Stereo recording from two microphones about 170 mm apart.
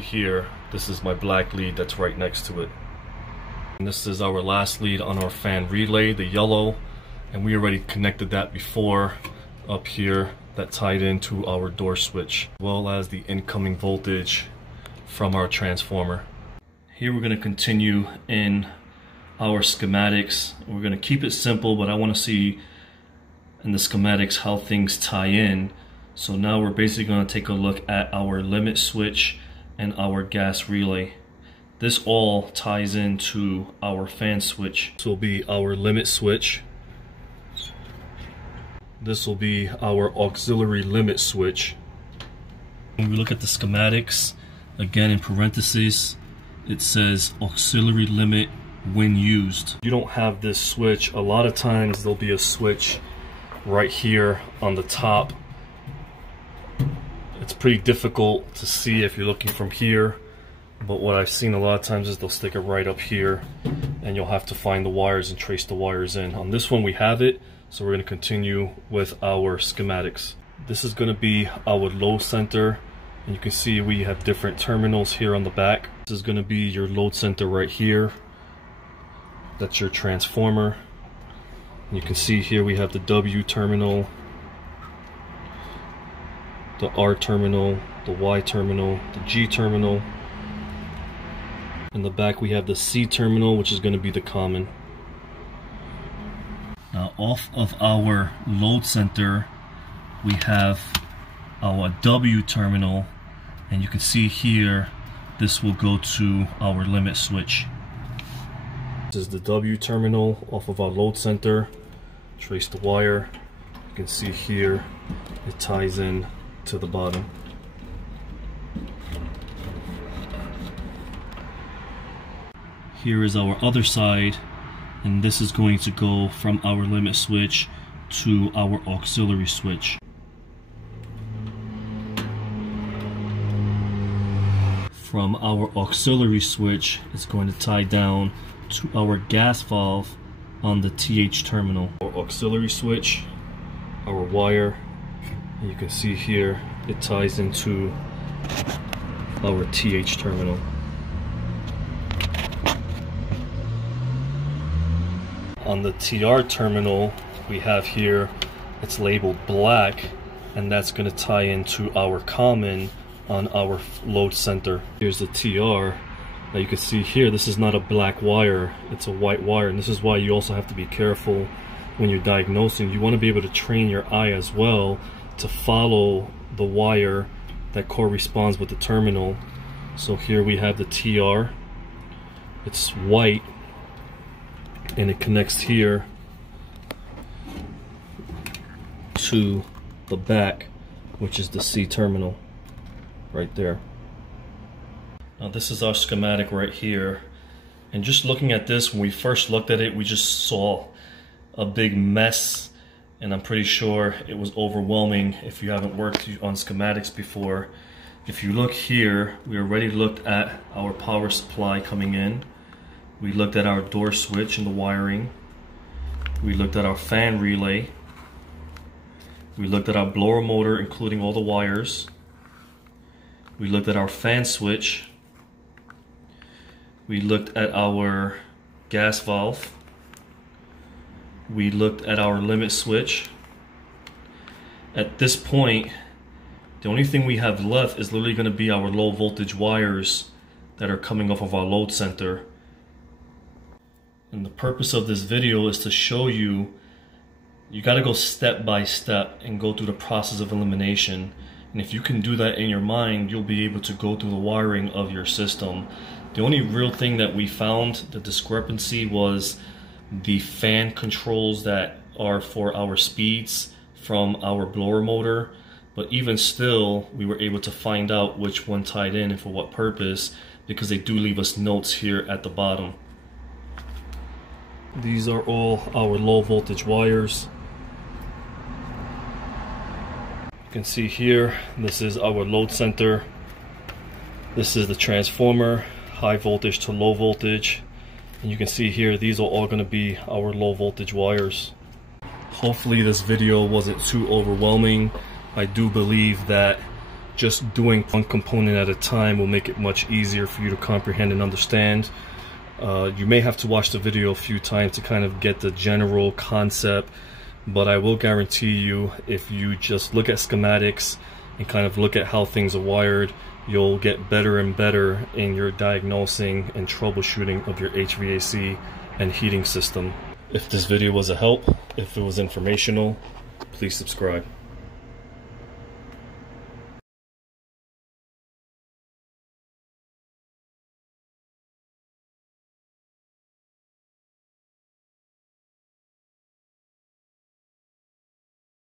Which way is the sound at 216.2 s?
15° right (ahead or behind).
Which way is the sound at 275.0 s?
20° right (ahead or behind).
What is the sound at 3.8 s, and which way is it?
Speech, centre (ahead or behind).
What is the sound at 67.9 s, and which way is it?
Speech, 10° right (ahead or behind).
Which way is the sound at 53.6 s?
5° right (ahead or behind).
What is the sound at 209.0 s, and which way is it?
Speech, 5° right (ahead or behind).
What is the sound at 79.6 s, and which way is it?
Speech, 20° right (ahead or behind).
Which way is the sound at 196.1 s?
10° right (ahead or behind).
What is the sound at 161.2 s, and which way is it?
Speech, 10° right (ahead or behind).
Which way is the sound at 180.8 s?
10° right (ahead or behind).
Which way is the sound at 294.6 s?
20° right (ahead or behind).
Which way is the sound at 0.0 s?
Centre (ahead or behind).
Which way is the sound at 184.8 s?
15° right (ahead or behind).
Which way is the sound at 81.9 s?
5° right (ahead or behind).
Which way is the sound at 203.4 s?
15° right (ahead or behind).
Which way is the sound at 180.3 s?
15° right (ahead or behind).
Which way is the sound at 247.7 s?
10° right (ahead or behind).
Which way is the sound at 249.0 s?
5° right (ahead or behind).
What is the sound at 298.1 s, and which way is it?
Speech, 15° right (ahead or behind).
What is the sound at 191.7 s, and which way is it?
Speech, 25° right (ahead or behind).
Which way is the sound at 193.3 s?
25° right (ahead or behind).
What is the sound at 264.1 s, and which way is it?
Speech, 5° right (ahead or behind).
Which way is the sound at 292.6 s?
20° right (ahead or behind).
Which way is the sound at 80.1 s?
10° right (ahead or behind).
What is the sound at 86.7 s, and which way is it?
Speech, 5° right (ahead or behind).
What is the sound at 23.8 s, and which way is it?
Speech, centre (ahead or behind).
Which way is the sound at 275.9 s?
35° right (ahead or behind).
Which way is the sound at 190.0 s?
10° right (ahead or behind).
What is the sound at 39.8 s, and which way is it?
Speech, 10° right (ahead or behind).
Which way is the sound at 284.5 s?
10° right (ahead or behind).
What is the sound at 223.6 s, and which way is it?
Speech, 5° right (ahead or behind).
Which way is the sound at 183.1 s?
10° right (ahead or behind).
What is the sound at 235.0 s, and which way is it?
Speech, 5° right (ahead or behind).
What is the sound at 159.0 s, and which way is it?
Speech, 10° right (ahead or behind).